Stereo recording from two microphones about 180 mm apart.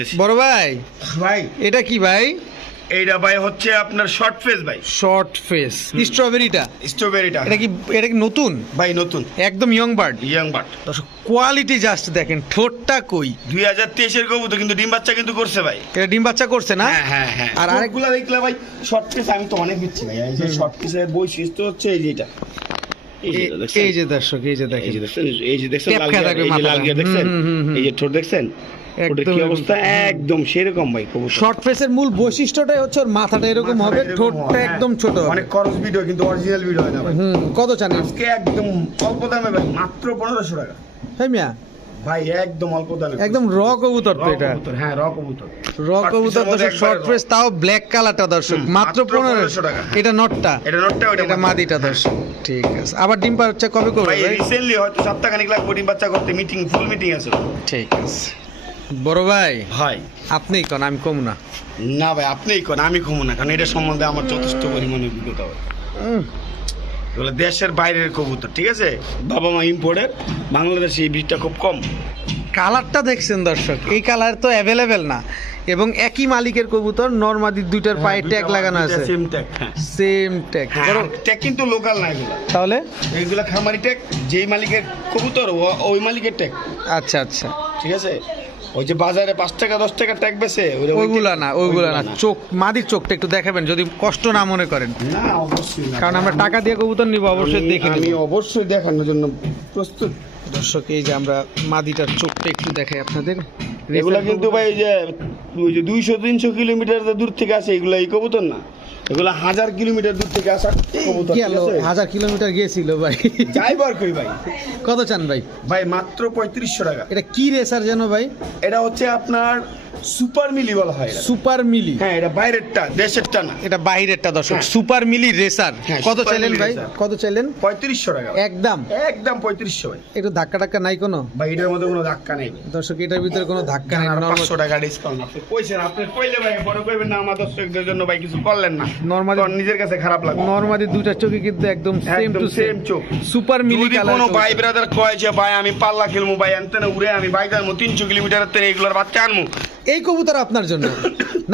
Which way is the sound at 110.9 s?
25° right (ahead or behind).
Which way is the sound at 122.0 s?
60° right (ahead or behind).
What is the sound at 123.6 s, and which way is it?
A man's voice, 10° right (ahead or behind).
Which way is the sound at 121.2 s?
30° right (ahead or behind).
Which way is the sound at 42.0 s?
5° right (ahead or behind).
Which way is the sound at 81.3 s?
45° left (ahead or behind).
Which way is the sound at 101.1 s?
65° right (ahead or behind).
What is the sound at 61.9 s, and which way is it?
A man's voice, 55° left (ahead or behind).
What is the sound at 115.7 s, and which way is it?
A man's voice, 70° right (ahead or behind).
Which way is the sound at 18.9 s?
45° left (ahead or behind).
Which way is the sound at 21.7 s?
45° left (ahead or behind).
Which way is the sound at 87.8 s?
65° left (ahead or behind).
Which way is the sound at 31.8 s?
90° right.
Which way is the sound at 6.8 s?
35° left (ahead or behind).